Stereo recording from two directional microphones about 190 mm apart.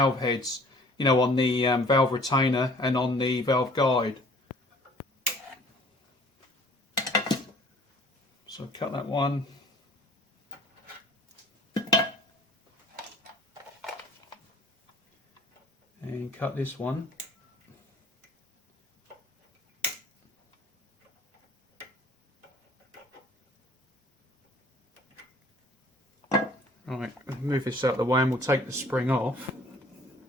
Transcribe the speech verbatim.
valve heads, you know, on the um, valve retainer and on the valve guide. So cut that one. And cut this one. Right, move this out of the way and we'll take the spring off.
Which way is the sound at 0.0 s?
20° left (ahead or behind).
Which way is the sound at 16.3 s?
10° left (ahead or behind).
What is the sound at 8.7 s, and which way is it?
Speech, 25° left (ahead or behind).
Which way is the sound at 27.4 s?
20° right (ahead or behind).